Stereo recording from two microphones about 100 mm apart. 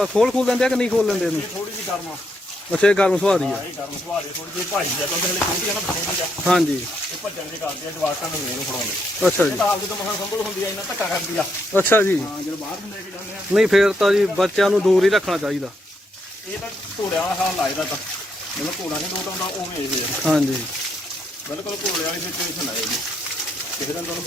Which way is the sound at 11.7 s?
20° left (ahead or behind).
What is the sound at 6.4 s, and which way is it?
Speech, 5° left (ahead or behind).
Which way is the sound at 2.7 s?
10° left (ahead or behind).